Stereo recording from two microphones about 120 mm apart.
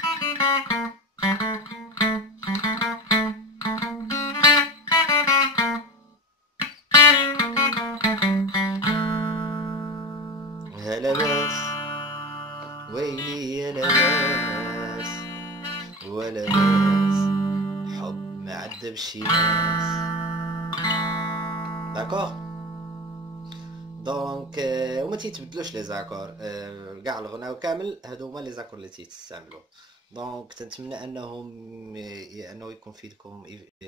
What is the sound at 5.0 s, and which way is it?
Music, 30° left (ahead or behind).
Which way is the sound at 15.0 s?
25° left (ahead or behind).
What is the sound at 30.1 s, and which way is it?
Speech, 40° right (ahead or behind).